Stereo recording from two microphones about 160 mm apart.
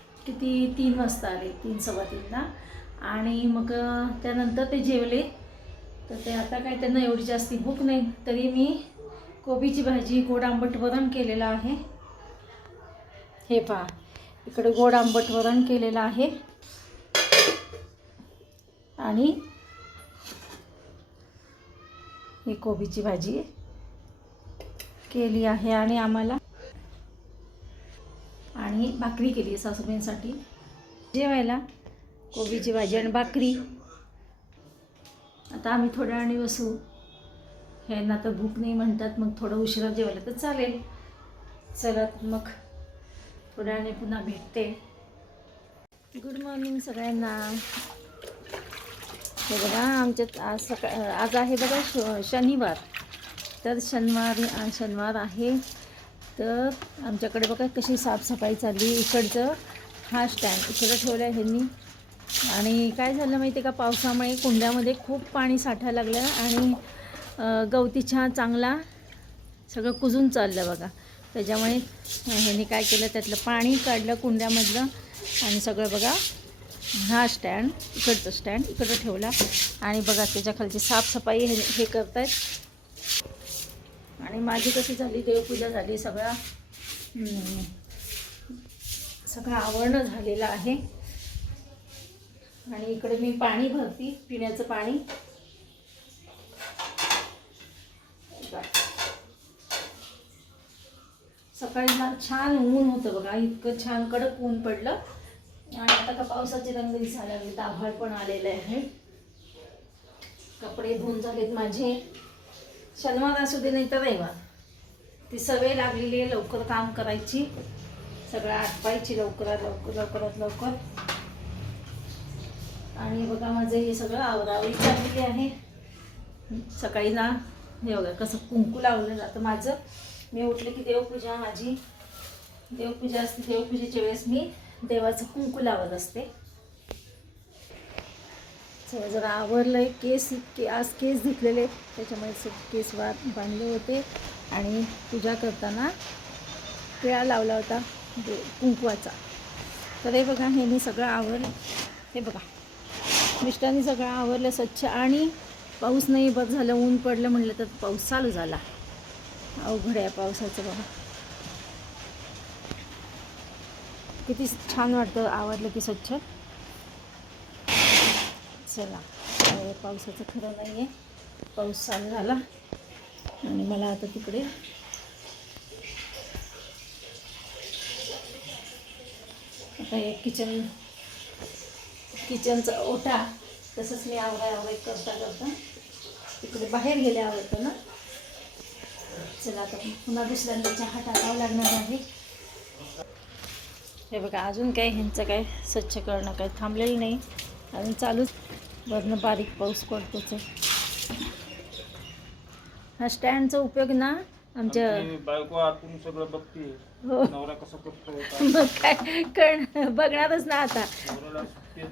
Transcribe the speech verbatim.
किती तीन वाजता आले, तीन सव्वा तीनला. आणि मग त्यानंतर ते जेवले. तर ते आता काय त्यांना एवढी जास्ती भूक नाही, तरी मी कोबीची भाजी गोड आंबट वरण केलेलं आहे. हे पहा, इकडे गोड आंबट वरण केलेलं आहे आणि ही कोबीची भाजी केली आहे. आणि आम्हाला आणि भाकरी केली आहे सासूबाईंसाठी जेवायला, कोबीची भाजी आणि भाकरी. आता आम्ही थोड्या वेळाने बसू. ह्यांना तर भूक नाही म्हणतात, मग थोडं उशिरा जेवायला तर चालेल. चला मग थोड्या वेळाने पुन्हा भेटते. गुड मॉर्निंग सगळ्यांना. हे बघा, आमच्यात आज सकाळ आज आहे बघा श शनिवार. तर शनिवार शनिवार आहे. तर आमच्याकडे बघा कशी साफसफाई चालली. इकडचं हा स्टँड इकडं ठेवलं आहे ह्यांनी. आणि काय झालं माहिती आहे का, पावसामुळे कुंड्यामध्ये खूप पाणी साठायला लागलं आणि गवती चहा चांगला सगळं कुजून चाललं बघा. त्याच्यामुळे ह्यांनी काय केलं, त्यातलं पाणी काढलं कुंड्यामधलं आणि सगळं बघा हा स्टँड इकडचं स्टँड इकडं ठेवला. आणि बघा त्याच्या खालची साफसफाई हे हे करत आहेत. आणि माझी कशी झाली, देवपूजा झाली, सगळा सगळं आवरणं झालेलं आहे. आणि इकडे मी पाणी भरती, पिण्याचं पाणी. सकाळी ना छान ऊन होतं बघा, इतकं छान कडक ऊन पडलं. आणि आता का पावसाचे रंग दिसायला लागले, आभाळ पण आलेलं आहे. कपडे धुवून झालेत माझे. शनिवार असू दे नाही तर रविवार, ती सवय लागलेली आहे लवकर काम करायची, सगळं आटपायची लवकरात लवकर लवकरात लवकर. आणि बघा माझं हे सगळं आवरावरी चाललेली आहे. सकाळी ना हे बघा कसं कुंकू लावलं जातं माझं. मी उठले की देवपूजा, माझी देवपूजा असते. देवपूजेच्या वेळेस मी देवाचं कुंकू लावत असते. सगळं जरा आवरलं आहे. केस के आज केस धुतलेले, त्याच्यामुळे केस वा बांधले होते. आणि पूजा करताना टिळा लावला होता कुंकवाचा. तर हे बघा ह्यानी सगळं आवरलं. हे बघा मिस्टरांनी सगळं आवरलं स्वच्छ. आणि पाऊस नाही बघ झालं, ऊन पडलं म्हटलं तर पाऊस चालू झाला. अवघड आहे पावसाचं बघा. किती छान वाटतं आवडलं की स्वच्छ. चला पावसाचं खरं नाही आहे, पाऊस चालू झाला. आणि मला आता तिकडे आता एक किचन किचनचा ओटा तसंच मी आवराय आवराय करता करता तिकडे बाहेर गेले आवडतं ना. चला आता पुन्हा दुसऱ्यांदा चहा टाकावं लागणार आहे. हे बघा अजून काय ह्यांचं काय स्वच्छ करणं काय थांबलेलं नाही, अजून चालूच. वरनं बारीक पाऊस पडतोच आहे. हा स्टँडचा उपयोग ना आमच्या बायको आतून सगळं बघते. हो नवरा कसं करतो मग काय कळणार, बघणारच ना आता.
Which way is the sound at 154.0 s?
5° left (ahead or behind).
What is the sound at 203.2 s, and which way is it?
A woman's voice, 15° left (ahead or behind).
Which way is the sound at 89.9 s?
10° left (ahead or behind).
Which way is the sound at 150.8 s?
10° left (ahead or behind).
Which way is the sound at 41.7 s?
10° left (ahead or behind).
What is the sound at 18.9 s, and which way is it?
A child's voice, 5° left (ahead or behind).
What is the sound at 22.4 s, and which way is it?
A woman's voice, 5° left (ahead or behind).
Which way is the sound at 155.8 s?
20° left (ahead or behind).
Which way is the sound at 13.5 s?
5° left (ahead or behind).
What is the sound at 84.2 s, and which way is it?
A woman's voice, 15° left (ahead or behind).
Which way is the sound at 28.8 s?
10° left (ahead or behind).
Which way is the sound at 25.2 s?
5° left (ahead or behind).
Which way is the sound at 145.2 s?
20° left (ahead or behind).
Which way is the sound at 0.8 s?
5° left (ahead or behind).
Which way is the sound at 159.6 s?
15° left (ahead or behind).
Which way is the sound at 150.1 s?
20° left (ahead or behind).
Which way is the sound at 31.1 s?
5° left (ahead or behind).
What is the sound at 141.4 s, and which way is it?
Speech, 20° left (ahead or behind).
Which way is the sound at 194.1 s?
Centre (ahead or behind).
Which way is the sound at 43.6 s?
5° left (ahead or behind).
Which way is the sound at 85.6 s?
15° left (ahead or behind).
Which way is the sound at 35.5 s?
5° left (ahead or behind).